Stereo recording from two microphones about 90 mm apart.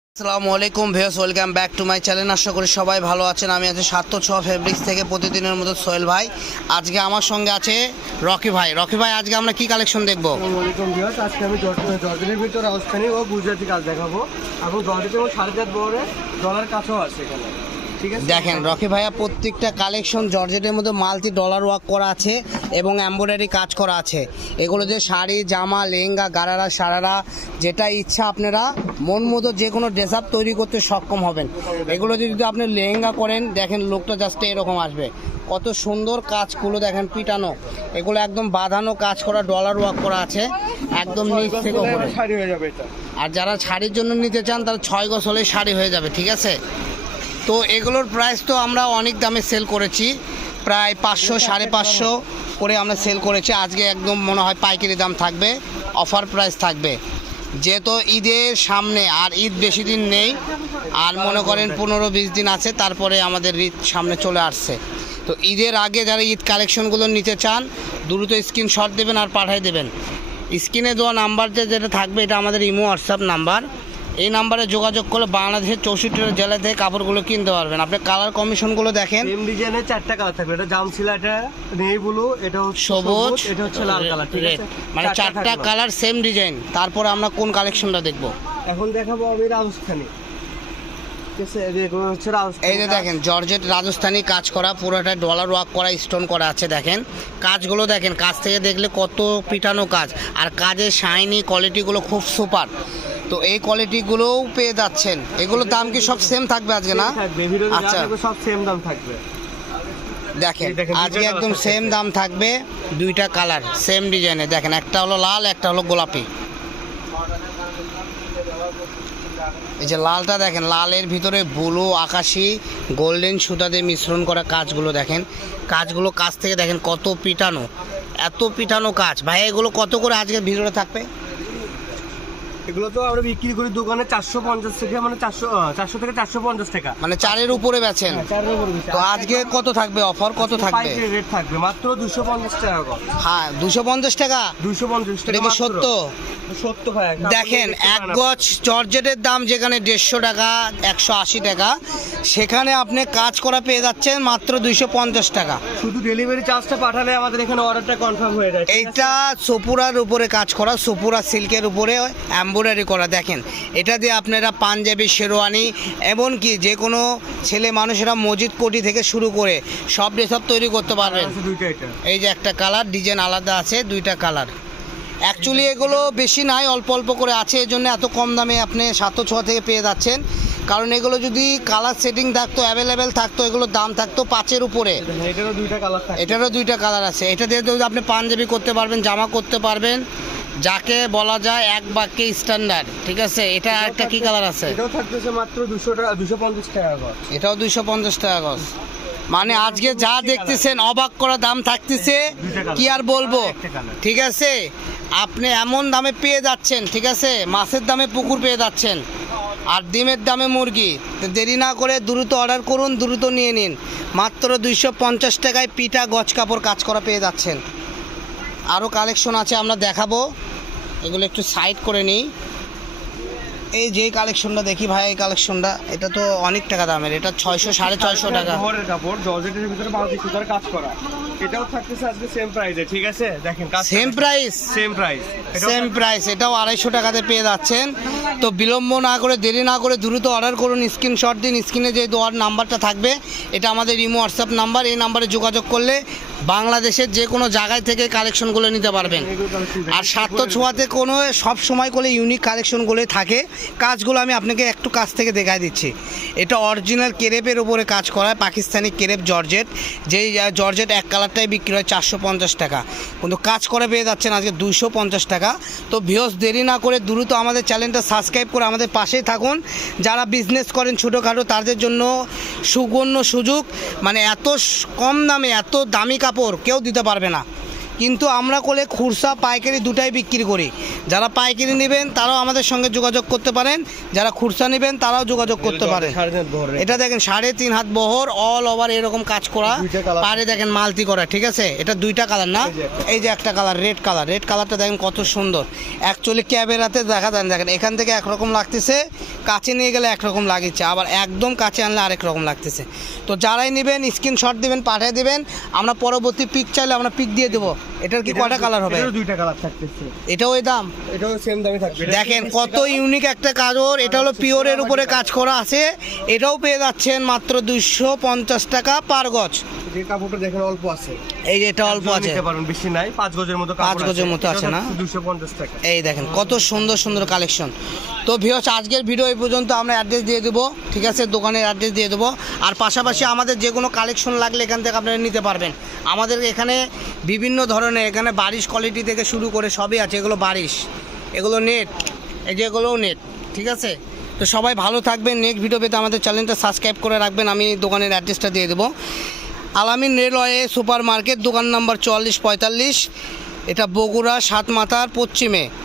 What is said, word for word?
আসসালামু আলাইকুম viewers, welcome back to my channel. আশা করি সবাই ভালো আছেন। আমি আছি সাত ছয় ফেব্রিক্স থেকে প্রতিদিনের মতো সোহেল ভাই। আজকে আমার সঙ্গে আছে রকি ভাই। রকি ভাই, আজকে আমরা কি কালেকশন দেখব? আসসালামু আলাইকুম ভিউয়ার্স, আজকে আমি জর্জেটের ভিতরে রাজস্থানি ও গুজরাটি কাজ দেখাবো এবং জর্জেটের সাড়ে চার বড়ে ডলার কাজও আছে এখানে। দেখেন রকি ভাইয়া, প্রত্যেকটা কালেকশন জর্জেটের মধ্যে মাল্টি ডলার ওয়ার্ক করা আছে এবং এমব্রয়ডারি কাজ করা আছে। এগুলো যে শাড়ি, জামা, লেহেঙ্গা, গারারা, সারারা, যেটা ইচ্ছা আপনারা মন মতো যে কোনো ড্রেস আপ তৈরি করতে সক্ষম হবেন। এগুলো যদি আপনি লেহেঙ্গা করেন, দেখেন লোকটা জাস্ট এরকম আসবে। কত সুন্দর কাজগুলো দেখেন, পিটানো, এগুলো একদম বাঁধানো কাজ করা, ডলার ওয়ার্ক করা আছে একদম নিচ থেকে উপরে। আর যারা শাড়ির জন্য নিতে চান তারা ছয় গজ হলেই শাড়ি হয়ে যাবে, ঠিক আছে? তো এগুলোর প্রাইস তো আমরা অনেক দামে সেল করেছি, প্রায় পাঁচশো সাড়ে পাঁচশো করে আমরা সেল করেছি। আজকে একদম মনে হয় পাইকারি দাম থাকবে, অফার প্রাইস থাকবে, যেহেতু ঈদের সামনে আর ঈদ বেশি দিন নেই, আর মনে করেন পনেরো বিশ দিন আছে, তারপরে আমাদের ঈদ সামনে চলে আসছে। তো ঈদের আগে যারা ঈদ কালেকশনগুলো নিতে চান দ্রুত স্ক্রিনশট দেবেন আর পাঠিয়ে দেবেন। স্ক্রিনে দেওয়া নাম্বার যেটা থাকবে এটা আমাদের ইমো হোয়াটসঅ্যাপ নাম্বার। এই নাম্বারে যোগাযোগ করলে বাংলাদেশের চৌষট্টিটা জেলা থেকে কাপড়গুলো কিনতে পারবেন। আপনি কালার কমিশনগুলো দেখেন, সেম ডিজাইনের চারটা কালার থাকবে। এটা জামসিলা, এটা নেভি ব্লু, এটা হচ্ছে সবুজ, এটা হচ্ছে লাল কালার, ঠিক আছে? মানে চারটা কালার সেম ডিজাইন। তারপরে আমরা কোন কালেকশনটা দেখব? এখন দেখাবো আমি রাজস্থানি। এই যে দেখেন জর্জেট রাজস্থানি কাজ করা, পুরোটা ডলার ওয়ার্ক করা, স্টোন করা আছে। দেখেন কাজগুলো দেখেন, কাজ থেকে দেখলে কত পিটানো কাজ, আর কাজের শাইনি কোয়ালিটিগুলো খুব সুপার। তো এই কোয়ালিটিগুলোও পেয়ে যাচ্ছেন। এগুলোর দাম কি সব সেম থাকবে আজকে? না, আচ্ছা সব সেম দাম থাকবে। দেখেন আজকে একদম সেম দাম থাকবে, দুইটা কালার সেম ডিজাইনে। দেখেন একটা হলো লাল, একটা হলো গোলাপি। এই যে লালটা দেখেন, লালের ভিতরে ব্লু, আকাশি, গোল্ডেন সুতা দিয়ে মিশ্রণ করা কাজগুলো দেখেন। কাজগুলো কাজ থেকে দেখেন কত পিটানো, এত পিটানো কাজ। ভাই এগুলো কত করে আজকে ভিডিওটা থাকবে? এগুলো তো আমরা বিক্রি করি দোকানে চারশো পঞ্চাশ থেকে, মানে চারশো চারশো থেকে চারশো পঞ্চাশ টাকা, মানে চারের উপরে বেচেন। তো আজকে কত থাকবে অফার? কত থাকবে? রেট থাকবে মাত্র দুশো পঞ্চাশ টাকা। হ্যাঁ, দুশো পঞ্চাশ টাকা। দুশো পঞ্চাশ টাকা সত্য সত্য ভাই। দেখেন এক গজ জর্জেটের দাম যেখানে দেড়শো টাকা, একশো আশি টাকা, সেখানে আপনি কাজ করা পেয়ে যাচ্ছেন মাত্র দুইশো পঞ্চাশ টাকা। শুধু ডেলিভারি চার্জটা পাঠালে আমাদের এখানে অর্ডারটা কনফার্ম হয়ে যায়। এইটা সোপুরার উপরে কাজ করা, সোপুরা সিল্কের উপরে এমব্রয়ডারি করা। দেখেন এটা দিয়ে আপনারা পাঞ্জাবি, শেরওয়ানি, এমনকি যে কোনো ছেলে মানুষেরা মসজিদ কোটি থেকে শুরু করে সব ড্রেস আপ তৈরি করতে পারবেন। এই যে একটা কালার, ডিজাইন আলাদা আছে, দুইটা কালার। অ্যাকচুয়ালি এগুলো বেশি নাই, অল্প অল্প করে আছে, এই জন্য এত কম দামে আপনি সাতশো ছ থেকে পেয়ে যাচ্ছেন। কারণ এগুলো যদি কালার সেটিং থাকতো, অ্যাভেলেবেল থাকতো, এগুলোর দাম থাকতো পাঁচের উপরে। এটারও দুইটা কালার থাকে, এটারও দুইটা কালার আছে। এটা দিয়ে যদি আপনি পাঞ্জাবি করতে পারবেন, জামা করতে পারবেন, যাকে বলা যায় এক বাক্যে স্ট্যান্ডার্ড, ঠিক আছে? এটা একটা কি কালার আছে? এটাও থাকতেছে মাত্র দুশো টাকা, দুশো পঞ্চাশ টাকা। এটাও দুইশো পঞ্চাশ টাকা গজ। মানে আজকে যা দেখতেছেন অবাক করা দাম থাকতেছে, কি আর বলবো। ঠিক আছে, আপনি এমন দামে পেয়ে যাচ্ছেন, ঠিক আছে, মাছের দামে পুকুর পেয়ে যাচ্ছেন আর ডিমের দামে মুরগি। দেরি না করে দ্রুত অর্ডার করুন, দ্রুত নিয়ে নিন। মাত্র দুইশো পঞ্চাশ টাকায় পিঠা গজ কাপড় কাজ করা পেয়ে যাচ্ছেন। আরও কালেকশন আছে আমরা দেখাবো, এগুলো একটু সাইড করে নিই। এই যে কালেকশনটা দেখি ভাই, এই কালেকশনটা এটা তো অনেক টাকা দামের, এটা ছয়শো সাড়ে ছয়শো টাকা। ঘরের কাপড় জর্জেটের ভিতরে বালতি সুতার কাজ করা, এটাও থাকতেছে আজকে সেম প্রাইসে। ঠিক আছে, দেখেন same price same price same price এটাও আড়াইশো টাকাতে পেয়ে যাচ্ছেন। তো বিলম্ব না করে, দেরি না করে দ্রুত অর্ডার করুন, স্ক্রিনশট দিন। স্ক্রিনে যে দোয়ার নাম্বারটা থাকবে এটা আমাদের ইমো হোয়াটসঅ্যাপ নাম্বার, এই নাম্বারে যোগাযোগ করলে বাংলাদেশের যে কোনো জায়গায় থেকে কালেকশনগুলো নিতে পারবেন। আর স্বার্থ ছোঁয়াতে কোনো সব সময় করে ইউনিক কালেকশনগুলোই থাকে। কাজগুলো আমি আপনাকে একটু কাছ থেকে দেখাই দিচ্ছি। এটা অরিজিনাল কেরেপের উপরে কাজ করা হয়, পাকিস্তানি কেরেপ জর্জেট। যেই জর্জেট এক কালারটাই বিক্রি হয় চারশো পঞ্চাশ টাকা, কিন্তু কাজ করে পেয়ে যাচ্ছেন আজকে দুইশো পঞ্চাশ টাকা। তো ভিউয়ার্স, দেরি না করে দ্রুত আমাদের চ্যানেলটা সাবস্ক্রাইব করে আমাদের পাশেই থাকুন। যারা বিজনেস করেন ছোটোখাটো, তাদের জন্য সুবর্ণ সুযোগ। মানে এত কম দামে এত দামি কাপড় কেউ দিতে পারবে না। কিন্তু আমরা কোলে খুচরা পাইকারি দুটাই বিক্রি করি। যারা পাইকারি নেবেন তারাও আমাদের সঙ্গে যোগাযোগ করতে পারেন, যারা খুচরা নেবেন তারাও যোগাযোগ করতে পারেন। এটা দেখেন সাড়ে তিন হাত বহর, অল ওভার এরকম কাজ করা, পারে দেখেন মালতি করা। ঠিক আছে, এটা দুইটা কালার না, এই যে একটা কালার রেড কালার, রেড কালারটা দেখেন কত সুন্দর। অ্যাকচুয়ালি ক্যামেরাতে দেখা দেন, দেখেন এখান থেকে একরকম লাগতেছে, কাছে নিয়ে গেলে একরকম লাগিচ্ছে, আবার একদম কাছে আনলে আরেক রকম লাগতেছে। তো যারাই নেবেন স্ক্রিনশট দিবেন, পাঠিয়ে দেবেন, আমরা পরবর্তী পিক চাইলে আমরা পিক দিয়ে দেবো। এটার কি কয়টা কালার হবে? দুইটা কালার থাকতেছে। এটাও এই দাম, এটাও সেম দামই থাকবে। দেখেন কত ইউনিক একটা কাজর, এটা হলো পিওরের উপরে কাজ করা আছে। এটাও পেয়ে যাচ্ছেন মাত্র দুইশো পঞ্চাশ টাকা পার গজ। যে কাপড়টা দেখেন অল্প আছে, এই যে এটা অল্প আছে, নিতে পারুন, বেশি নাই, পাঁচ গজের মতো কাপড়, পাঁচ গজের মতো আছে না, দুইশো পঞ্চাশ টাকা। এই দেখেন কত সুন্দর সুন্দর কালেকশন। তো ভিউয়ার্স, আজকের ভিডিও এই পর্যন্ত। আমরা অ্যাড্রেস দিয়ে দেবো, ঠিক আছে, দোকানের অ্যাড্রেস দিয়ে দেবো। আর পাশাপাশি আমাদের যে কোনো কালেকশন লাগলে এখান থেকে আপনারা নিতে পারবেন। আমাদের এখানে বিভিন্ন ধরনের, এখানে বারিশ কোয়ালিটি থেকে শুরু করে সবই আছে। এগুলো বারিশ, এগুলো নেট, এই যে এগুলোও নেট। ঠিক আছে, তো সবাই ভালো থাকবেন। নেক্সট ভিডিও পেতে আমাদের চ্যানেলটা সাবস্ক্রাইব করে রাখবেন। আমি দোকানের অ্যাড্রেসটা দিয়ে দেবো। আলামিন রেলওয়ে সুপার মার্কেট, দোকান নাম্বার চুয়াল্লিশ পঁয়তাল্লিশ, এটা বগুড়া সাতমাথার পশ্চিমে।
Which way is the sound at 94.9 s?
65° left (ahead or behind).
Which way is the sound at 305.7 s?
25° left (ahead or behind).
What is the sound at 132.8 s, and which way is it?
Speech, 30° left (ahead or behind).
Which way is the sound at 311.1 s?
35° right (ahead or behind).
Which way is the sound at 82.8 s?
5° left (ahead or behind).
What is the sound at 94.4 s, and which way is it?
Speech, 60° left (ahead or behind).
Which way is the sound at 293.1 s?
25° left (ahead or behind).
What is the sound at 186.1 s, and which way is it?
Speech, 55° left (ahead or behind).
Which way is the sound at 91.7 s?
45° left (ahead or behind).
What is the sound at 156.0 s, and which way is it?
Speech, 20° left (ahead or behind).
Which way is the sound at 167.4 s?
35° left (ahead or behind).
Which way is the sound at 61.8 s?
50° left (ahead or behind).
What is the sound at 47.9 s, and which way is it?
Speech, 25° left (ahead or behind).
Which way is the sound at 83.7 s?
75° left (ahead or behind).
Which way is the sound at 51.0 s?
50° left (ahead or behind).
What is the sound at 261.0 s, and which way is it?
Speech, centre (ahead or behind).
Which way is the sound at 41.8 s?
5° right (ahead or behind).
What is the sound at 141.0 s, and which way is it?
Speech, 35° left (ahead or behind).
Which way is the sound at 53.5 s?
45° left (ahead or behind).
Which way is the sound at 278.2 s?
40° left (ahead or behind).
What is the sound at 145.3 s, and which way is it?
Speech, 75° left (ahead or behind).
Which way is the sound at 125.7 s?
20° left (ahead or behind).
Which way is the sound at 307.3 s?
40° left (ahead or behind).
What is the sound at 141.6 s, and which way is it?
Speech, 50° left (ahead or behind).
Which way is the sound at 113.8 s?
15° left (ahead or behind).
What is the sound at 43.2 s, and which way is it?
Speech, 5° left (ahead or behind).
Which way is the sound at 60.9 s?
20° left (ahead or behind).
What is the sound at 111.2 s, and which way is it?
Speech, 60° left (ahead or behind).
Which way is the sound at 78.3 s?
50° left (ahead or behind).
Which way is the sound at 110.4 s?
20° left (ahead or behind).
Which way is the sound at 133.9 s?
30° left (ahead or behind).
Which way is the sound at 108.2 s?
45° left (ahead or behind).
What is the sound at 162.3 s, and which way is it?
A man's voice, 20° left (ahead or behind).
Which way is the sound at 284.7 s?
15° left (ahead or behind).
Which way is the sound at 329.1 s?
20° left (ahead or behind).